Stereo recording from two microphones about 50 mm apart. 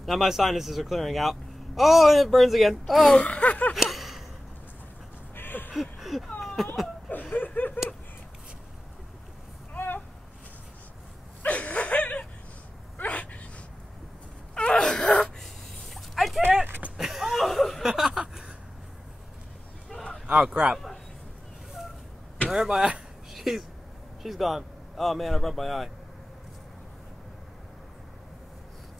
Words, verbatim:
Now my sinuses are clearing out. Oh, and it burns again. Oh. I can't. Oh, oh crap. I hurt my eye. She's, she's gone. Oh man, I rubbed my eye.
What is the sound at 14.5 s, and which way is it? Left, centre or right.
Wail, centre.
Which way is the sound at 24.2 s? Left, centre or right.
Centre.